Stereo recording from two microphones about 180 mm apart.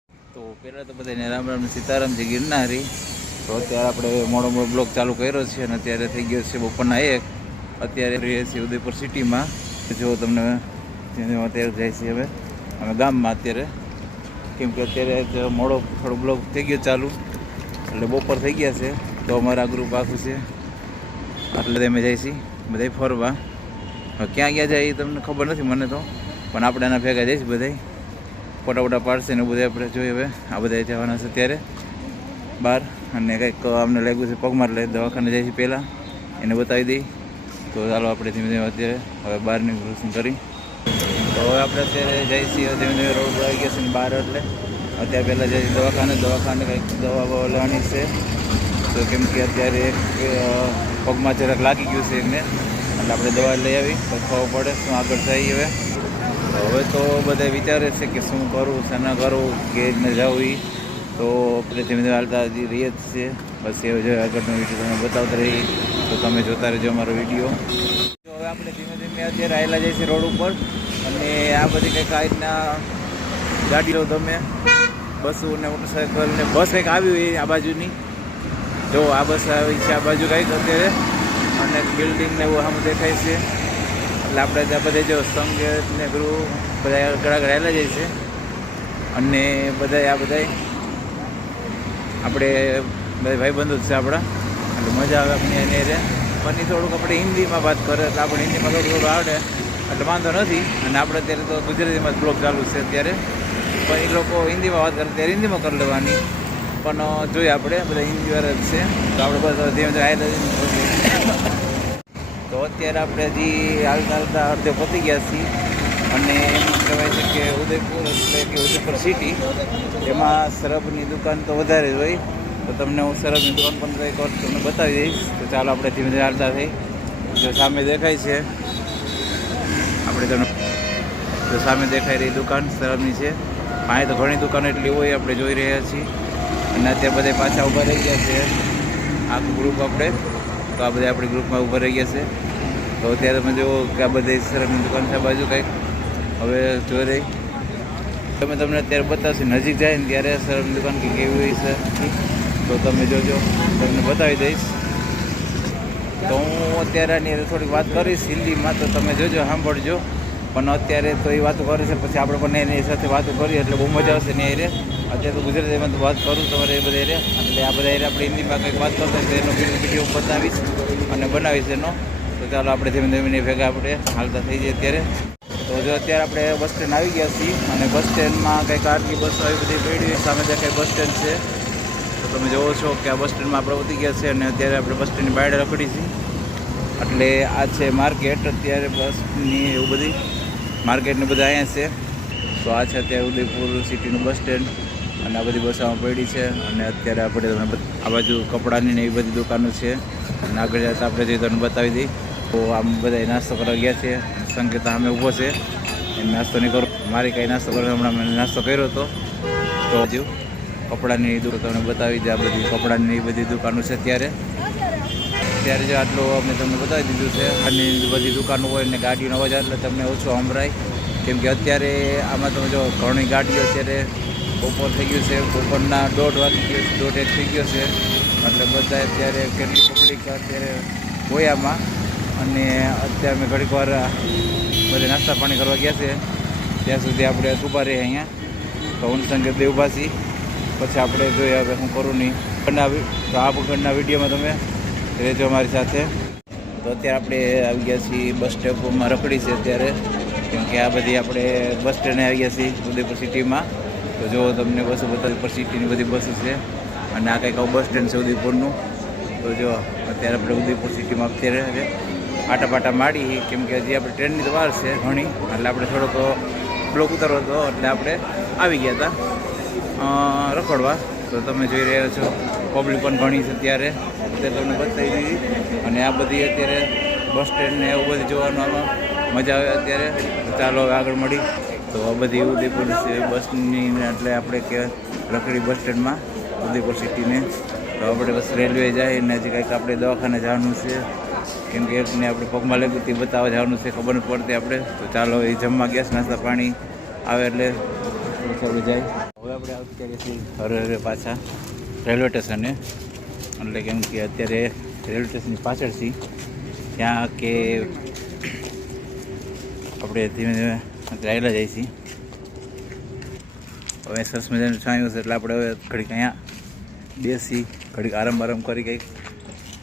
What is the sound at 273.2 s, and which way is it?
Speech, 5° left (ahead or behind).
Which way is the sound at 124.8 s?
10° left (ahead or behind).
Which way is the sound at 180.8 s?
35° left (ahead or behind).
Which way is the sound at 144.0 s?
15° left (ahead or behind).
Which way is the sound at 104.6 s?
5° left (ahead or behind).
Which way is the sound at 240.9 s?
5° left (ahead or behind).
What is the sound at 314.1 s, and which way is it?
Speech, 10° left (ahead or behind).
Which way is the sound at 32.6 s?
10° left (ahead or behind).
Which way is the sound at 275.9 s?
10° left (ahead or behind).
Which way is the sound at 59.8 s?
10° left (ahead or behind).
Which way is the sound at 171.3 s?
5° left (ahead or behind).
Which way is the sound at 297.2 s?
10° left (ahead or behind).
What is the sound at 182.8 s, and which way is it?
Speech, 5° right (ahead or behind).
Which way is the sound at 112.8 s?
5° left (ahead or behind).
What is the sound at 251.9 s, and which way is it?
Speech, 10° left (ahead or behind).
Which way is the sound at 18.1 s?
10° left (ahead or behind).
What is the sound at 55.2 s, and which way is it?
Speech, 5° left (ahead or behind).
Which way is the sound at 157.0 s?
5° left (ahead or behind).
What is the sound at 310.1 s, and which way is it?
Speech, 10° left (ahead or behind).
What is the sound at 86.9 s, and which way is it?
Speech, 10° left (ahead or behind).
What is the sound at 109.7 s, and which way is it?
Speech, 10° left (ahead or behind).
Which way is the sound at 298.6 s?
20° left (ahead or behind).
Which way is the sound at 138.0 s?
55° left (ahead or behind).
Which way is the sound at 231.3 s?
10° left (ahead or behind).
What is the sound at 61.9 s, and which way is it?
Speech, 5° left (ahead or behind).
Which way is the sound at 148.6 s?
5° left (ahead or behind).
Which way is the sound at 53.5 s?
5° left (ahead or behind).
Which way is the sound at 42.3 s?
5° left (ahead or behind).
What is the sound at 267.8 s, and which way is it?
Speech, 5° left (ahead or behind).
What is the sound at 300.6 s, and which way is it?
Speech, 10° left (ahead or behind).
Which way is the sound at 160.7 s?
5° left (ahead or behind).